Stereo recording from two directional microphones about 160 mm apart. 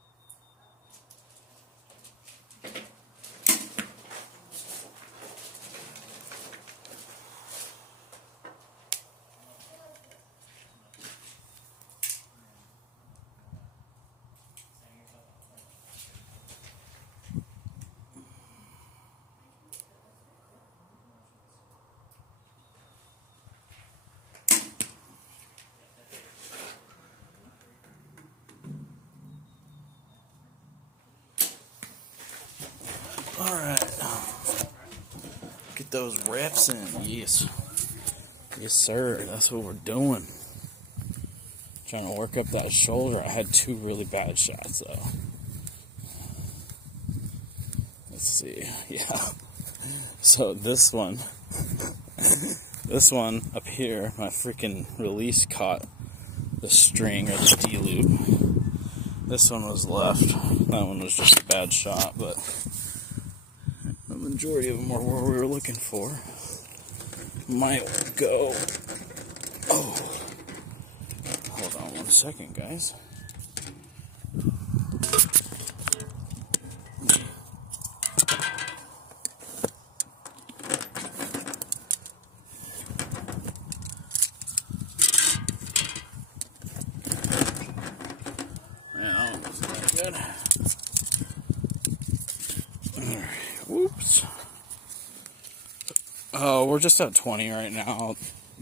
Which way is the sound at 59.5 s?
20° left (ahead or behind).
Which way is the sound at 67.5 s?
80° left.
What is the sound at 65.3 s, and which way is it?
Speech, 60° left (ahead or behind).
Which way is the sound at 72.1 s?
15° left (ahead or behind).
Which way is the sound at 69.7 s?
55° left (ahead or behind).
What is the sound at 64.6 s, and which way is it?
Speech, centre (ahead or behind).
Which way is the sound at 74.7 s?
5° left (ahead or behind).